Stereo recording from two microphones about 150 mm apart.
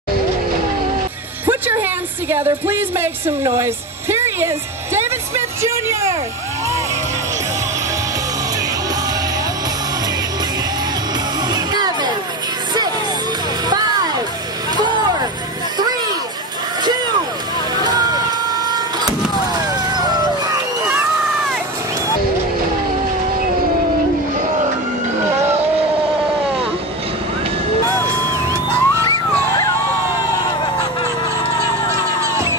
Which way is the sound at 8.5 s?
25° right (ahead or behind).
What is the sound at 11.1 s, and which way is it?
Music, 25° right (ahead or behind).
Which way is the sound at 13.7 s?
25° right (ahead or behind).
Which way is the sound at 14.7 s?
30° right (ahead or behind).